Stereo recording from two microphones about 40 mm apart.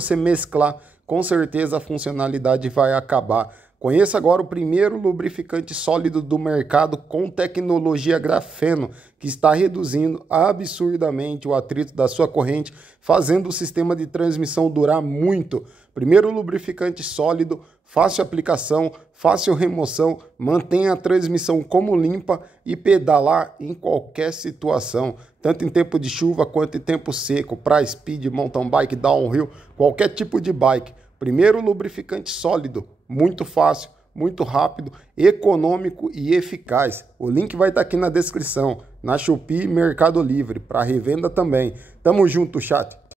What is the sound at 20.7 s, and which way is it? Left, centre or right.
A man's voice, right.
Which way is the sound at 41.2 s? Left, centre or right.
Right.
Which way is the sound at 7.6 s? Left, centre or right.
Right.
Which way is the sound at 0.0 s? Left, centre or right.
Right.